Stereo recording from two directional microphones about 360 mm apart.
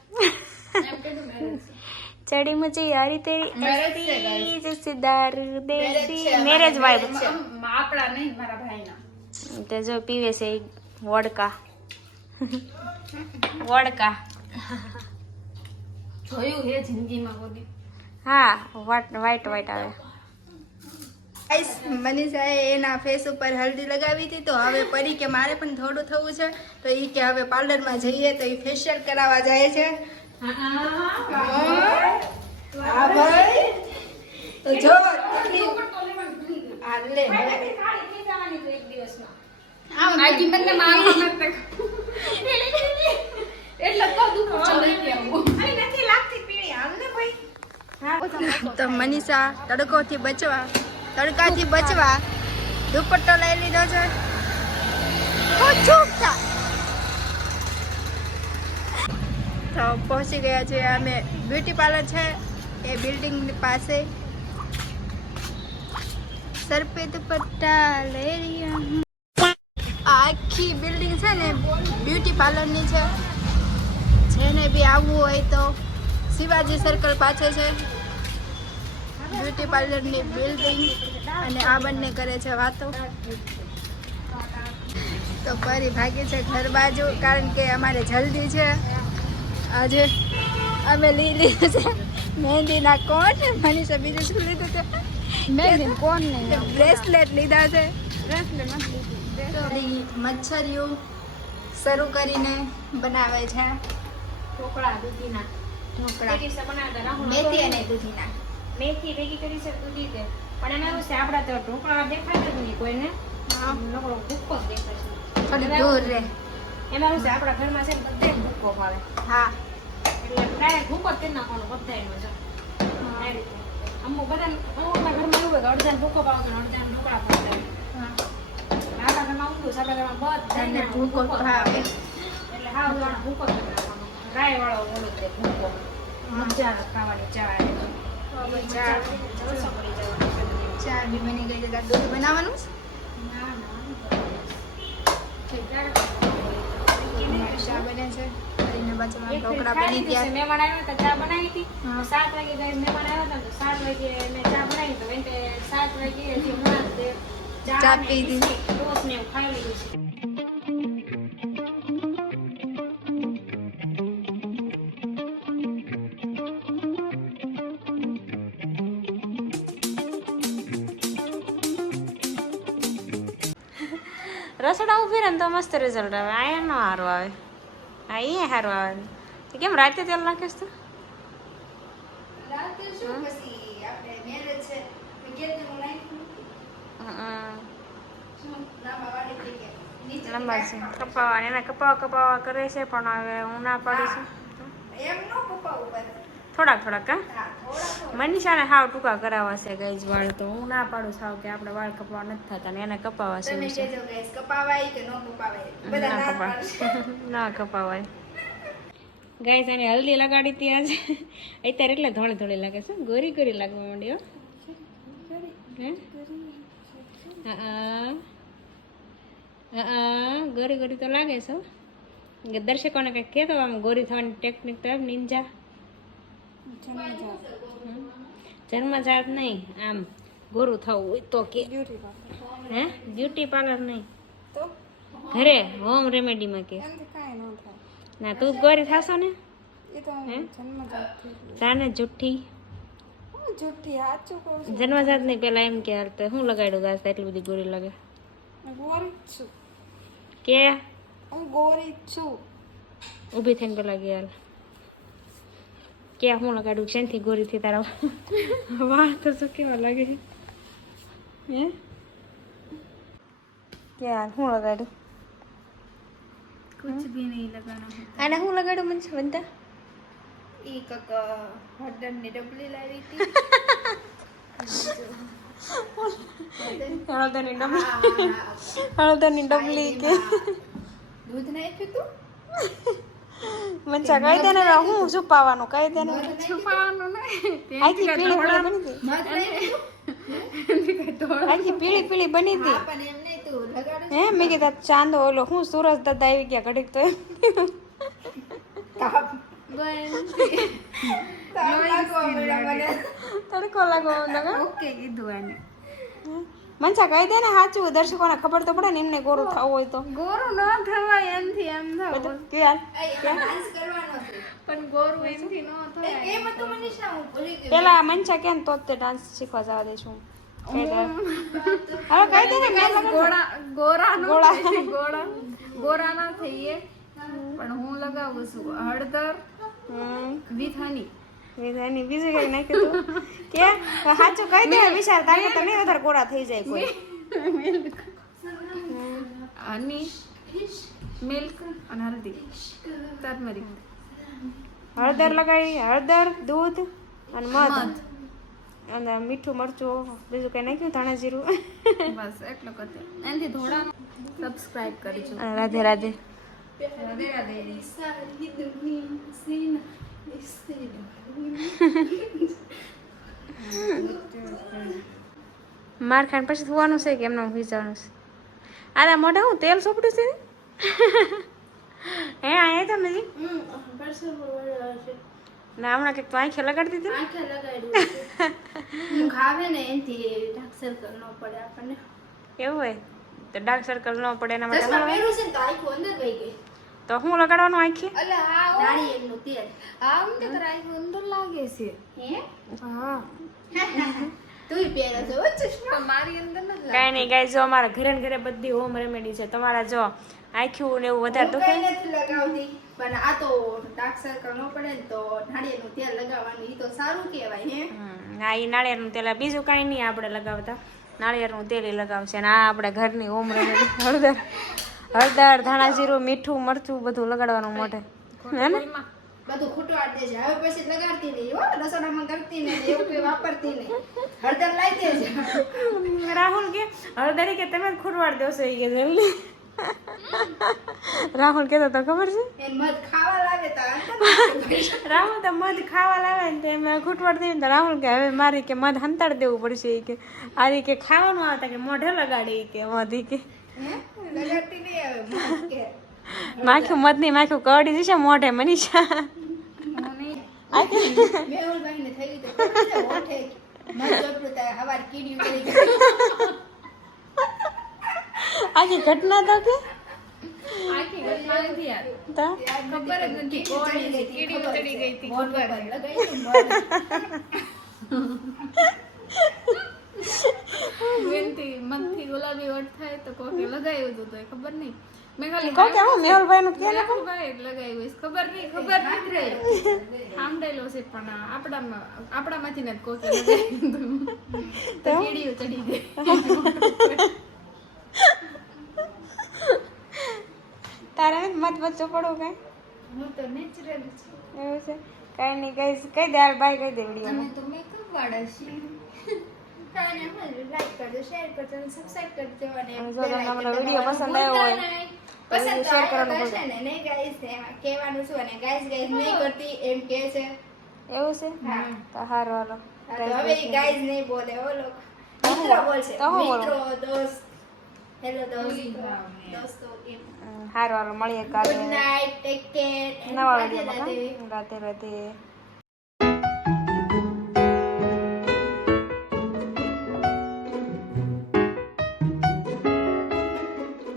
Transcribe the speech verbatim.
ચડી મચી યારી તેરી જસીદાર દેસી મેરેજ વાઇબ છે આપડા નહીં મારા ભાઈના તે જો પીવે છે વોડકા વોડકા જોયું હે જિંદગીમાં કોદી હા વ્હાઈટ વ્હાઈટ વ્હાઈટ આવે ગાઈસ મનીષાએ એના ફેસ ઉપર હલ્દી લગાવી હતી તો હવે પરી કે મારે પણ થોડું થવું છે તો એ કે હવે પાર્લરમાં જઈએ તો એ ફેશિયલ કરાવવા જાય છે હા ભાઈ તો જો આલે એક દિવસમાં આજી મને મારું નત એટલે તો દુખો ચડી ગયો આઈ નથી લાગતી પીળી આમને ભાઈ હા તો મનીષા તડકોથી બચવા તડકાથી બચવા દુપટ્ટો લઈ લીધો છે તો પહોંચી ગયા છે અમે બ્યુટી પાર્લર છે એ બિલ્ડિંગ પાસે સર પે દુપટ્ટા લઈ રહ્યા આખી બિલ્ડિંગ છે ને બ્યુટી પાર્લરની છે જેને બી આવવું હોય તો શિવાજી સર્કલ પાસે છે બ્યુટી પાર્લરની બિલ્ડિંગ અને આ બંને કરે છે વાતો તો ફરી ભાગી છે ઘર બાજુ કારણ કે અમારે જલ્દી છે આજે અમે લઈ લીધું છે મહેંદીના કોન મનીષા બીજું શું લીધું છે મહેંદી કોન નહીં બ્રેસલેટ લીધા છે મચ્છરીઓ શરૂ કરીને બનાવે છે ઢોકળા દૂધીના ઢોકળા મેથી અને દૂધીના મેથી ભેગી કરી છે દૂધી તે પણ એમાં એવું છે આપણા તો ઢોકળા દેખાય જ નહીં કોઈને નકરો ભૂક્કો જ દેખાય છે થોડી દૂર રે એમાં એવું છે આપણા ઘરમાં છે બધે ભૂક્કો ભાવે હા એટલે ડાયરેક્ટ ભૂક્કો જ કરી નાખવાનો બધાયનો છે અમુક બધા અમુકના ઘરમાં એવું હોય કે અડધાને ભૂક્કો ભાવે તો અડધાને ઢોકળા ભાવે હા આપણા ઘરમાં ઊંધું છે આપણા ઘરમાં બધાને ભૂક્કો ભાવે એટલે હા ભૂક્કો જ કરી નાખવાનો રાય વાળો ઓલો છે ભૂક્કો મજા ખાવાની ચા ચાર બી બની ગઈ છે દૂધ બનાવવાનું ચા બને છે ઢોકળા બની ગયા મહેમાન આવ્યા હતા ચા બનાવી હતી સાત વાગે મહેમાન આવ્યા હતા તો સાત વાગે મેં ચા બનાવી તો એમ કે સાત વાગે ચા પીધી ટોસ ને ખાઈ લીધું છે રસોડા ઉભી રહે ને તો મસ્ત રિઝલ્ટ આવે આ ન સારું આવે આ એ સારું આવે કેમ રાતે તેલ નાખીશ તું રાતે શું પછી આપણે મેરેજ છે મેં કેતે હું નાખું હા શું લાંબા વાડી થઈ ગયા નીચે લાંબા છે કપાવા એના કપાવા કપાવા કરે છે પણ હવે હું ના પાડી છું એમ નો કપાવ ઉપર થોડા થોડા કા હા થોડા મનીષાને હાવ ટૂંકા કરાવવા છે ગાઈસ વાળ તો હું ના પાડું સાવ કે આપણે વાળ કપાવા નથી થતા ને એને કપાવા છે તમે કહેજો ગાઈસ કપાવાય કે નો કપાવાય બધા ના પાડશે ના કપાવાય ગાઈસ આને હલ્દી લગાડી હતી આજે અત્યારે એટલે ધોળી ધોળી લાગે છે ગોરી ગોરી લાગવા માંડી હો હે હા હા ગોરી ગોરી તો લાગે છે દર્શકોને કંઈક કહેતો આમ ગોરી થવાની ટેકનિક તો નિંજા જન્મજાત નહીં આમ ગોરું થવું હોય તો કે હે બ્યુટી પાર્લર નહીં તો ઘરે હોમ રેમેડીમાં કે ના તું ગોરી થાશો ને તાને જુઠ્ઠી જન્મજાત નહીં પેલા એમ કે હું લગાડ્યું ગાસ એટલી બધી ગોરી લાગે કે હું ગોરી છું ઊભી થઈને પેલા ગયા કે હું લગાડું શેનથી ગોરીથી તારા વાહ તો શું કેવા લાગે હે કે હું લગાડું कुछ भी नहीं लगाना है आना हूँ लगाड़ो मन से बनता ઈ કક હળદર ની ડબલી લાવી હતી હળદર ની ડબલી હળદર ની ડબલી કે દૂધ નાખ્યું તું મંચા કહી દે ને હું છુપાવાનું કહી દે ને છુપાવાનું નહીં આખી પીળી પીળી બની હતી આખી પીળી પીળી બની હતી હે મેં કીધા ચાંદો ઓલો હું સુરજ દાદા આવી ગયા ઘડીક તો તડકો લાગવા ઓકે કીધું એને મંચા કહી દે ને સાચું દર્શકોને ખબર તો પડે ને એમને ગોરું થવું હોય તો ગોરું ન થવાય એનથી એમ થાવ કે ડાન્સ કરવાનો છે પણ ગોરું એનથી ન થાય એ બધું મને શું ભૂલી ગયો પેલા મંચા કેમ તો તે ડાન્સ શીખવા જવા દેશું કહી દે હવે કહી દે ને મેં ગોળા ગોરા નો ગોળા ગોરા ના થઈએ પણ હું લગાવું છું હળદર હમ વિથ હની વેદાની બીજું કઈ નહીં કીધું કે સાચું કહી દે વિચાર તારે તો નહીં વધારે ગોળા થઈ જાય કોઈ હની મિલ્ક અને હલ્દી ટર્મરિક હળદર લગાવી હળદર દૂધ અને મધ અને મીઠું મરચું બીજું કઈ નાખ્યું ધાણા જીરું બસ એટલું કરતે એનાથી થોડા સબસ્ક્રાઇબ કરીજો રાધે રાધે રાધે રાધે સારી દુનિયા સીના માર ખાન પછી થવાનું છે કે એમને વિચારવાનું છે આરા મોઢે હું તેલ સોપડ્યું છે હે આયા તમે જી ના હમણાં કંઈક તો આંખે લગાડી દીધી આંખે લગાડી હું ખાવે ને એથી ડાર્ક સર્કલ ન પડે આપણને એવું હોય તો ડાર્ક સર્કલ ન પડે એના માટે મેરું છે તો આંખો અંદર વહી ગઈ તો હું લગાડવાનું આંખે અલે હા નાળિયેરનું તેલ હા હું તો આંખો અંદર લાગે છે હે હા તુંય પહેરો છો ચશ્મા મારી અંદર ન લાગે કાઈ નહીં ગાઈસ જો અમારા ઘરે ને ઘરે બધી હોમ રેમેડી છે તમારા જો આંખ્યું ને એવું વધારે દુખે નથી લગાવતી પણ આ તો ડાર્ક સર્કલ ન પડે ને તો નાળિયેરનું તેલ લગાવવાનું ઈ તો સારું કહેવાય હે હા ઈ નાળિયેરનું તેલ બીજું કાઈ નહીં આપણે લગાવતા નાળિયેરનું તેલ લગાવશે ને આ આપણે ઘરની હોમ રેમેડી હળદર હળદર ધાણા જીરું મીઠું મરચું બધું લગાડવાનું મોઢે હે ને બધું ખૂટવાડ દેજે હવે પછી લગાડતી નહીં હો રસોડામાં કરતી નહીં એવું કે વાપરતી નહીં હળદર લાવી દેજે રાહુલ કે હળદર કે તમે ખૂટવાડ દેશો એ કે જલ્દી રાહુલ કેતો તો ખબર છે એ મધ ખાવા લાવે તો રાહુલ તો મધ ખાવા લાવે ને તો એમ ખૂટવાડ દે તો રાહુલ કે હવે મારી કે મધ હંતાડ દેવું પડશે કે આરી કે ખાવાનું આવતા કે મોઢે લગાડી કે મધી કે લગાડતી નહીં આવે મધ કે માખું મધ ની માખું કડી જશે મોઢે મનીષા મેહુલભાઈ ને થઈ તો મોઢે મધ ચોપડું હવાર કીડ્યું કરી ગયું આખી ઘટના તો કે આખી ઘટના નથી યાર તો ખબર જ નથી કોની કીડી ઉતરી ગઈ હતી ખબર લગાઈ વેનતી મનથી ગુલાબી વટ થાય તો કોકે લગાવ્યું હતું તો ખબર નહીં મેં ખાલી કોકે હું મેહુલભાઈ નું કે મેહુલભાઈ લગાવ્યું છે ખબર નહીં ખબર નથી રહી સાંભળેલો છે પણ આપડામાં આપડામાંથી ને કોકે લગાવ્યું તો કીડી ઉતરી ગઈ તારે મત બચ્ચો પડો કઈ હું તો નેચરલ છું એવું છે કઈ નહીં કઈ કઈ દે બાય કઈ દે વિડિયોમાં તમે તો મેકઅપ વાળા છીએ કાને મને લાઈક કરજો શેર કરજો અને સબસ્ક્રાઇબ કરજો અને જો તમને વિડિયો પસંદ આવ્યો હોય પસંદ શેર કરવાનું ભૂલશો ને નહીં ગાઈસ કહેવાનું છું અને ગાઈસ ગાઈસ નહીં કરતી એમ કહે છે એવું છે હા તો હારો હાલો હવે ગાઈસ નહીં બોલે ઓ લોકો મિત્રો બોલશે મિત્રો દોસ્ત હેલો દોસ્તો દોસ્તો એમ હારો હાલો મળીએ કાલે ગુડ નાઈટ ટેક કેર નવા વિડિયોમાં રાતે રાતે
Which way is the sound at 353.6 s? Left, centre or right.
Left.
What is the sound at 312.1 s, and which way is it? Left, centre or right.
A woman's voice, centre.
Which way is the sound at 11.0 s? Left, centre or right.
Centre.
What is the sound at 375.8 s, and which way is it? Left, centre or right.
A woman's voice, centre.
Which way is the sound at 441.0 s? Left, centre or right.
Left.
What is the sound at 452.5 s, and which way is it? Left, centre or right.
A woman's voice, centre.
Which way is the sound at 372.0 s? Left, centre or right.
Centre.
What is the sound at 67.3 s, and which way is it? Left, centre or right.
A woman's voice, centre.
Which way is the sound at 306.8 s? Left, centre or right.
Centre.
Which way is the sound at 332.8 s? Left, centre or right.
Centre.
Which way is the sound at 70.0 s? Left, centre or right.
Centre.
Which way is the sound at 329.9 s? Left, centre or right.
Centre.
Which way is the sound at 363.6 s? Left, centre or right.
Centre.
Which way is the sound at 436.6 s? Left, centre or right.
Centre.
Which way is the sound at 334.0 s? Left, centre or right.
Centre.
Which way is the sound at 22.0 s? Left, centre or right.
Centre.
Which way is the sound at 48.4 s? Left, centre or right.
Centre.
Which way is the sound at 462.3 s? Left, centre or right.
Centre.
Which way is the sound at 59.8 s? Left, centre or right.
Centre.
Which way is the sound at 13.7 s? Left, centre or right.
Centre.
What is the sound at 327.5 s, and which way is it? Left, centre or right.
Speech, centre.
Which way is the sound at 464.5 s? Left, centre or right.
Left.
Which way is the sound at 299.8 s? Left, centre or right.
Centre.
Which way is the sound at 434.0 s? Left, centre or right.
Centre.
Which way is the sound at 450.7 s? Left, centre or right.
Centre.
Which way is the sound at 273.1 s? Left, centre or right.
Centre.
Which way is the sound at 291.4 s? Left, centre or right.
Centre.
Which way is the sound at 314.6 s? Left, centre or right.
Left.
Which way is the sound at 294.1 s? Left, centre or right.
Centre.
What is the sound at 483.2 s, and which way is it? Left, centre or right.
A woman's voice, centre.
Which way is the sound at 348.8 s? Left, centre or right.
Centre.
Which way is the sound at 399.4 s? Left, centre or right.
Centre.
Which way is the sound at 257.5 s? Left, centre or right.
Centre.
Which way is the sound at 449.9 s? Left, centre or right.
Centre.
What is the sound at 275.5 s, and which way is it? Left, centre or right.
Speech, centre.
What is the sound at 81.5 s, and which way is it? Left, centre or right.
Speech, centre.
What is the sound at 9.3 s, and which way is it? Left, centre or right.
Speech, centre.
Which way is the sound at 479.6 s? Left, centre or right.
Centre.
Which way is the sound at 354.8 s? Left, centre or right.
Centre.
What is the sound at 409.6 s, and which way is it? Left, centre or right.
A woman's voice, centre.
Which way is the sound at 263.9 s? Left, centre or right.
Centre.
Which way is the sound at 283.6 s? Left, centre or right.
Centre.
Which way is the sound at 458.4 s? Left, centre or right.
Centre.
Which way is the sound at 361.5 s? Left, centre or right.
Centre.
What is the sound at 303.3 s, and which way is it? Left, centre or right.
A woman's voice, centre.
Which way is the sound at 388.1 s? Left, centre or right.
Left.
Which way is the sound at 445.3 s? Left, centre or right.
Centre.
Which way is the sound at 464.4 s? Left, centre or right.
Left.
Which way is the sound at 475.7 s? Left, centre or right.
Centre.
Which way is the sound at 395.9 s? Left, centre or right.
Left.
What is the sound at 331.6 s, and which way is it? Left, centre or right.
A woman's voice, centre.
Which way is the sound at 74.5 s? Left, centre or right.
Centre.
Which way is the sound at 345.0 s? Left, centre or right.
Centre.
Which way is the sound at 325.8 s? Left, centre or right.
Centre.